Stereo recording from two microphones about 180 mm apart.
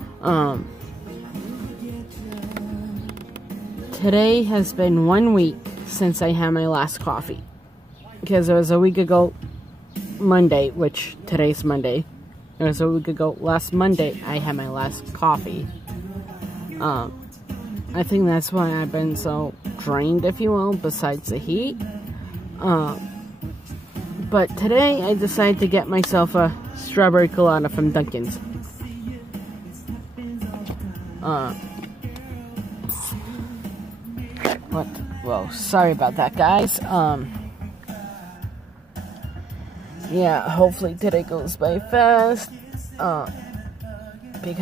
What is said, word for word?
Um, today has been one week since I had my last coffee. Because it was a week ago Monday, which today's Monday. It was a week ago last Monday I had my last coffee. Um, I think that's why I've been so drained, if you will, besides the heat. Um, but today I decided to get myself a strawberry colada from Dunkin's. Uh, what? Well, sorry about that, guys. Um, yeah, hopefully today goes by fast. Uh,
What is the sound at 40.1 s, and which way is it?
Speech, centre (ahead or behind).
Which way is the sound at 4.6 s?
10° left (ahead or behind).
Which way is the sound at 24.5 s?
10° left (ahead or behind).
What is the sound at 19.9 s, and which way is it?
Speech, 15° left (ahead or behind).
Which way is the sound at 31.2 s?
5° right (ahead or behind).